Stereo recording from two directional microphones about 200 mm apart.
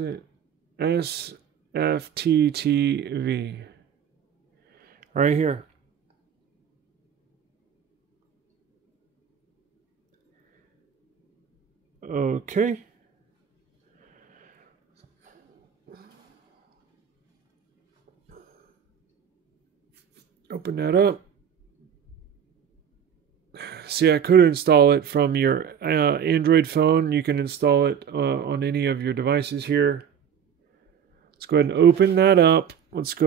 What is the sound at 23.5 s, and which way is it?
Speech, 55° right (ahead or behind).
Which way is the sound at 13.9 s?
40° right (ahead or behind).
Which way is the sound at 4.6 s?
50° right (ahead or behind).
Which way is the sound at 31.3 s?
55° right (ahead or behind).